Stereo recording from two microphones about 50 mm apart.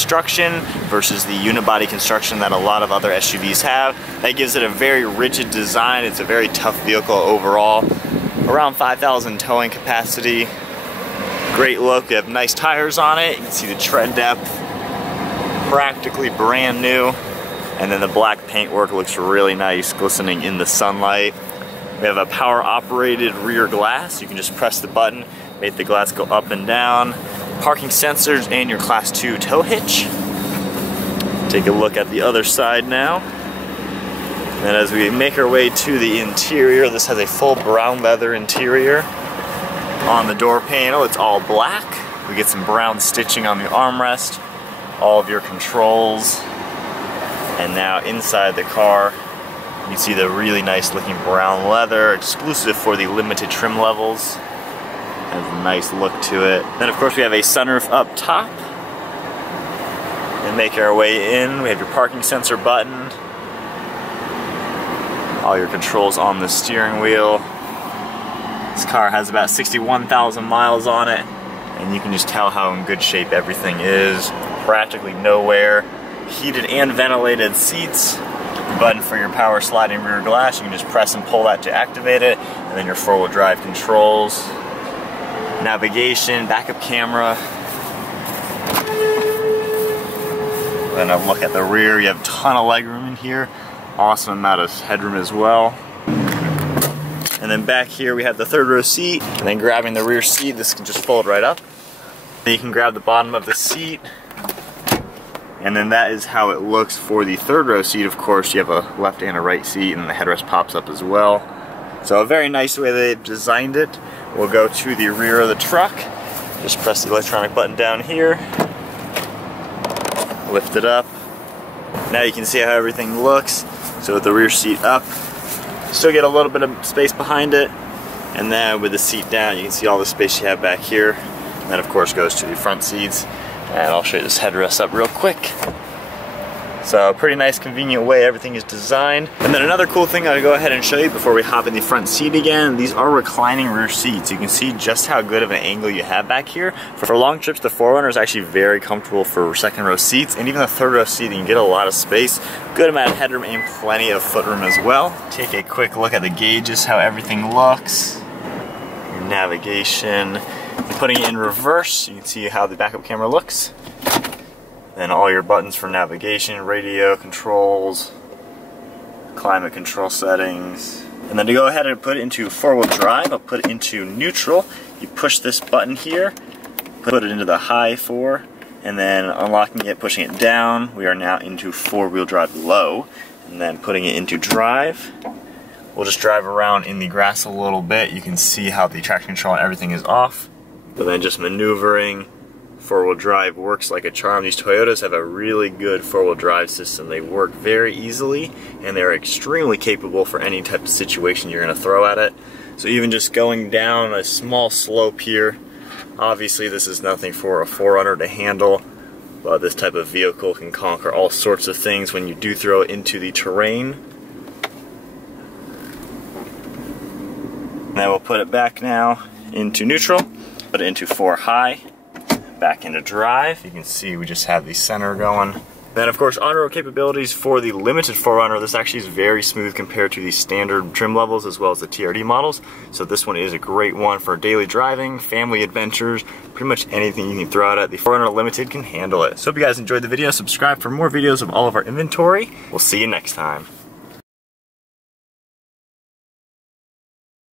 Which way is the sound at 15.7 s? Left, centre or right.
Centre.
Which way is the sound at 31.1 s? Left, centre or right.
Centre.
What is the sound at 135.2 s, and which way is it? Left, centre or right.
Speech, centre.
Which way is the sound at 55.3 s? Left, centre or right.
Centre.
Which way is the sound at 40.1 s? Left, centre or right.
Centre.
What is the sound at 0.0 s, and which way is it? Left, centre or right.
Speech, centre.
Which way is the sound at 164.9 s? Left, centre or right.
Centre.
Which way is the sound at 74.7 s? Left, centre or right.
Centre.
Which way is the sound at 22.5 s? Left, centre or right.
Centre.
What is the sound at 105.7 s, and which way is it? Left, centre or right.
Speech, centre.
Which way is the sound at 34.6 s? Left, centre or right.
Centre.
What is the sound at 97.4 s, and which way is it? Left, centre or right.
Speech, centre.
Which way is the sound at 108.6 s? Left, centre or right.
Centre.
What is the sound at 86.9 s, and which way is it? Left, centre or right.
Speech, centre.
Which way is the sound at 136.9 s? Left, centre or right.
Centre.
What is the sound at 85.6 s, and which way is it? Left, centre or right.
Speech, centre.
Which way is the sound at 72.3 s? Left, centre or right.
Centre.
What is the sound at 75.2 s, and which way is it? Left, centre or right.
Speech, centre.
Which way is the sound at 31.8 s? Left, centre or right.
Centre.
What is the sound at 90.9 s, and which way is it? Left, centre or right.
Speech, centre.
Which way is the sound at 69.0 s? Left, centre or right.
Centre.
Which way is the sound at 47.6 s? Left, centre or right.
Centre.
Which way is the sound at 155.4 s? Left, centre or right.
Centre.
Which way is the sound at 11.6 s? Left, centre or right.
Centre.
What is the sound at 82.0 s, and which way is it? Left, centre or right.
Speech, centre.